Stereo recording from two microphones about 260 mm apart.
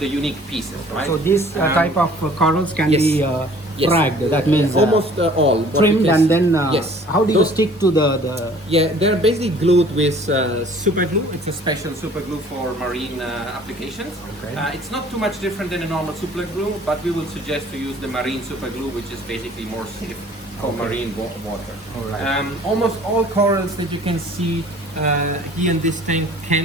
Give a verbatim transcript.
the unique pieces, right? So this uh, um, type of uh, corals can yes. be uh, yes. fragged. That means uh, almost uh, all trimmed, and then uh, yes. how do you Those, stick to the, the? Yeah, they're basically glued with uh, super glue. It's a special super glue for marine uh, applications. Okay. Uh, it's not too much different than a normal super glue, but we would suggest to use the marine super glue, which is basically more safe for okay. marine wa water. All right. Um, almost all corals that you can see uh, here in this tank can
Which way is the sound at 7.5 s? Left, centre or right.
Centre.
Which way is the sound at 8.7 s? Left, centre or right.
Right.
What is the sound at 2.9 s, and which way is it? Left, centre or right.
Speech, right.